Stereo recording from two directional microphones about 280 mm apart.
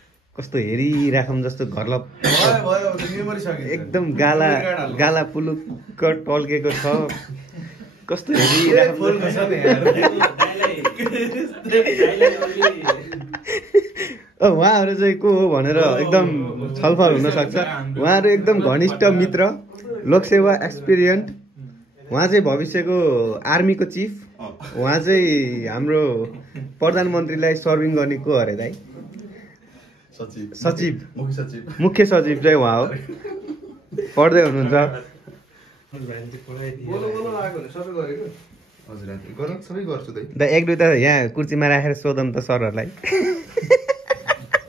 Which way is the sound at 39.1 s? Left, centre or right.
Centre.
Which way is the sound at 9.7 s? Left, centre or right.
Centre.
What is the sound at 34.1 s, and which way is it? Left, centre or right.
Speech, centre.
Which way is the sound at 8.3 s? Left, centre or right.
Right.